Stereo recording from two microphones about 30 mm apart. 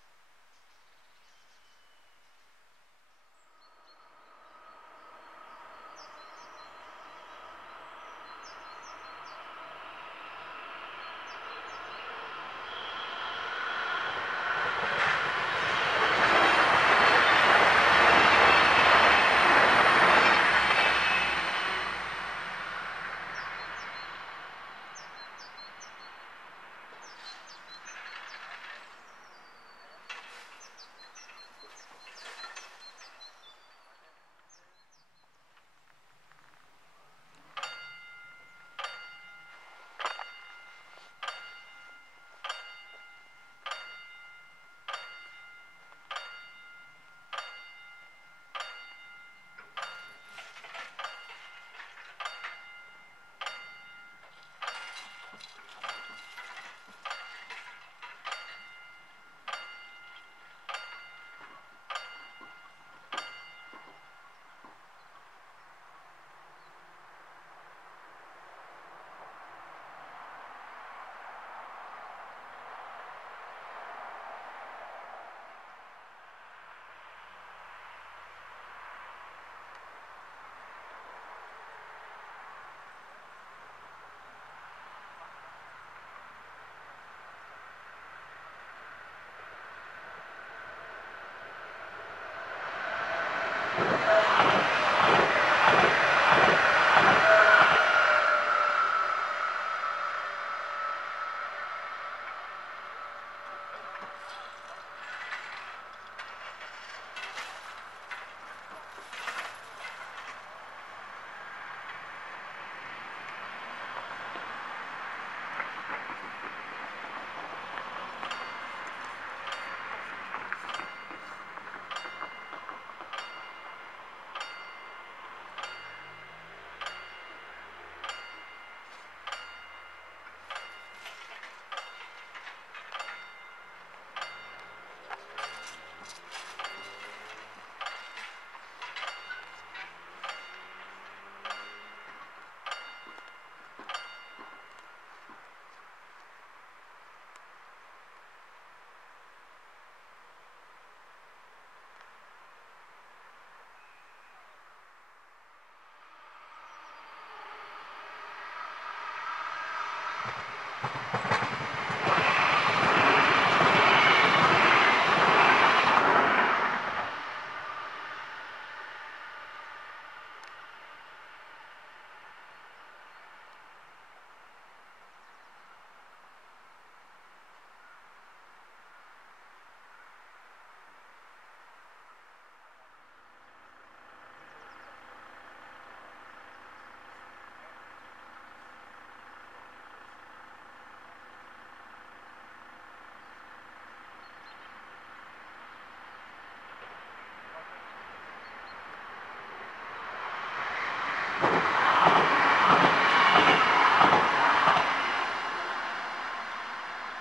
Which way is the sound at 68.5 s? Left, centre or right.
Centre.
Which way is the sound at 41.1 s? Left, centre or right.
Centre.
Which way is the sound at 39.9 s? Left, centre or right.
Centre.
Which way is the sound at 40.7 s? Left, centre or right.
Centre.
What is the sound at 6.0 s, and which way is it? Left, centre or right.
Train, centre.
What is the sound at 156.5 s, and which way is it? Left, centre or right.
Vehicle, centre.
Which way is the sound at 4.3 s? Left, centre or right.
Centre.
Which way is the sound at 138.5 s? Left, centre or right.
Centre.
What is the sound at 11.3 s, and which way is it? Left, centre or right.
Vehicle, centre.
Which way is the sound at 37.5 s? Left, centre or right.
Centre.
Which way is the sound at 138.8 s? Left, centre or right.
Centre.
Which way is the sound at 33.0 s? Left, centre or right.
Centre.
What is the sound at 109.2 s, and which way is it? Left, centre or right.
Coin, centre.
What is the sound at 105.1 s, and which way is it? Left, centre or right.
Mechanisms, centre.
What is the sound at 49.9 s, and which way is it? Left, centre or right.
Train, centre.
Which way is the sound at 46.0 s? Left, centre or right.
Centre.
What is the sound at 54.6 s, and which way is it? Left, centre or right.
Train, centre.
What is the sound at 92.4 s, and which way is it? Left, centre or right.
Train, centre.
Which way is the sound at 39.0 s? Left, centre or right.
Centre.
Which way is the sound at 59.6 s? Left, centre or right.
Centre.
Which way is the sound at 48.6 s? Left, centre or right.
Centre.